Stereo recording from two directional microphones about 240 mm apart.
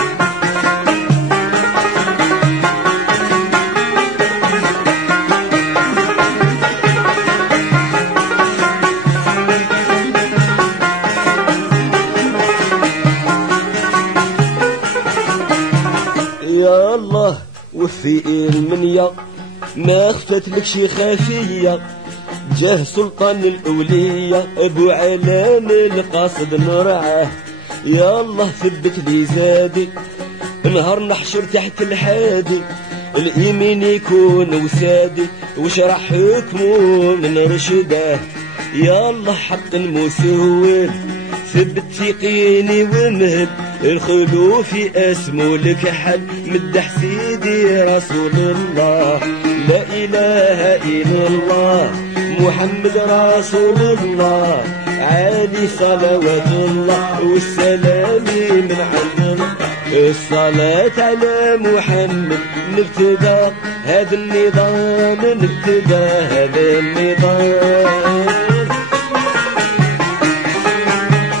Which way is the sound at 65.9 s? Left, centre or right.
Left.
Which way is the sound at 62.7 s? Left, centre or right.
Left.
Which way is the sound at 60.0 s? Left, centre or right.
Left.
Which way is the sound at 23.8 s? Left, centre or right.
Left.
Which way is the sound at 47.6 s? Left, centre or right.
Left.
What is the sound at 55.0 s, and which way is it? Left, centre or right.
Music, left.